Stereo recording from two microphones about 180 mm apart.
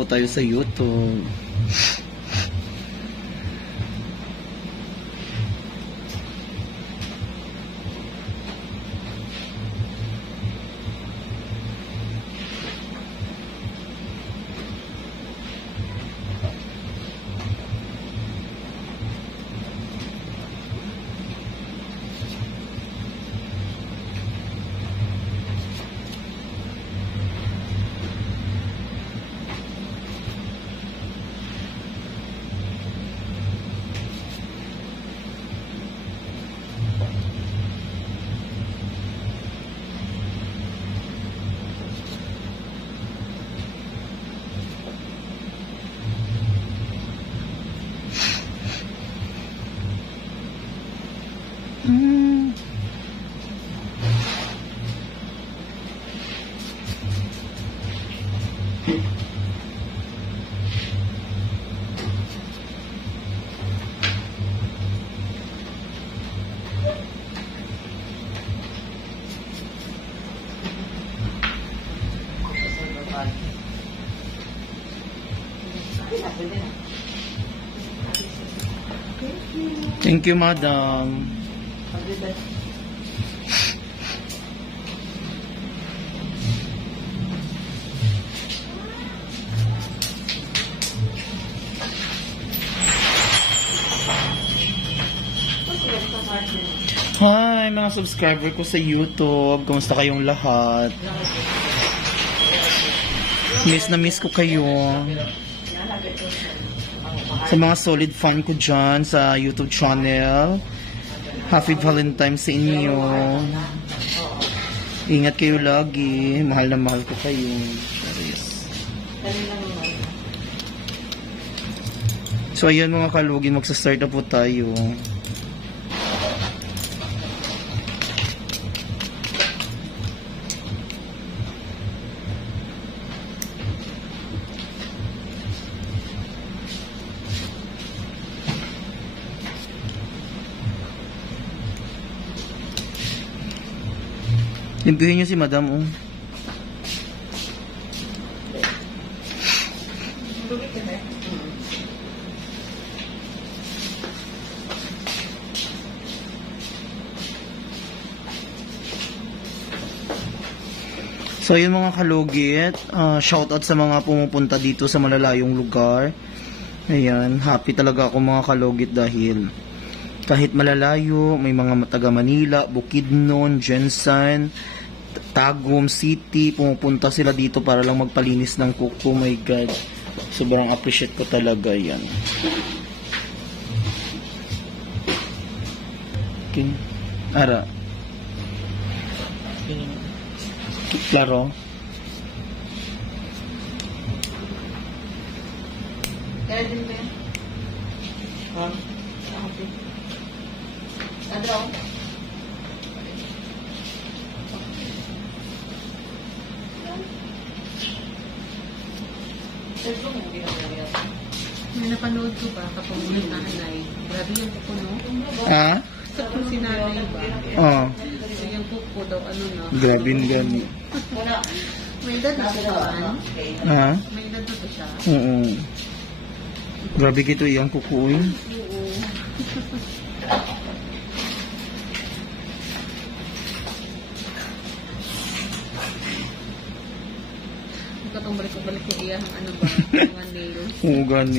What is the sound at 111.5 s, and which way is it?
Speech, 55° left (ahead or behind).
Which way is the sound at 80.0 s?
55° left (ahead or behind).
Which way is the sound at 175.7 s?
70° left (ahead or behind).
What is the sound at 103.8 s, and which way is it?
Speech, 60° left (ahead or behind).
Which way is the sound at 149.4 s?
60° left (ahead or behind).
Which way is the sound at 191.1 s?
45° left (ahead or behind).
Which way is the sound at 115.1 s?
55° left (ahead or behind).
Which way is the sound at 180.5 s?
50° left (ahead or behind).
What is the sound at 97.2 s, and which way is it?
Speech, 40° left (ahead or behind).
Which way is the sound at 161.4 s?
65° left (ahead or behind).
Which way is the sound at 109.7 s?
50° left (ahead or behind).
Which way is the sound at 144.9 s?
60° left (ahead or behind).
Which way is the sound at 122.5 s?
60° left (ahead or behind).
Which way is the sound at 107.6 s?
50° left (ahead or behind).